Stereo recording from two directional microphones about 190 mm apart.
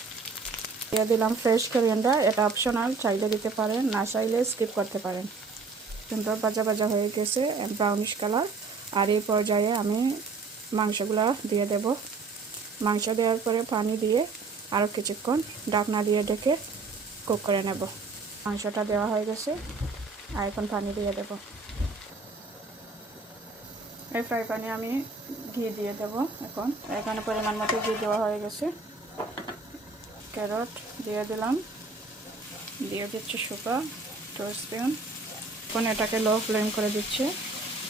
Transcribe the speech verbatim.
দিয়ে দিলাম fresh coriander, এটা অপশনাল, চাইলে দিতে পারেন, না চাইলে স্কিপ করতে পারেন। সুন্দর ভাজা ভাজা হয়ে গেছে ব্রাউনিশ কালার। আর এই পর্যায়ে আমি মাংসগুলো দিয়ে দেব। মাংস দেওয়ার পরে পানি দিয়ে আরও কিছুক্ষণ ঢাকনা দিয়ে ঢেকে কুক করে নেব। মাংসটা দেওয়া হয়ে গেছে, আর এখন পানি দিয়ে দেব। এই ফ্রাই প্যানে আমি ঘি দিয়ে দেব। এখন এখানে পরিমাণ মতো ঘি দেওয়া হয়ে গেছে। ক্যারট দিয়ে দিলাম, দিয়ে দিচ্ছি শুকা টু স্পুন। এখন এটাকে লো ফ্লেম করে দিচ্ছি।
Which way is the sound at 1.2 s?
15° right (ahead or behind).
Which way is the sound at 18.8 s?
15° right (ahead or behind).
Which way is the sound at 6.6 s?
20° right (ahead or behind).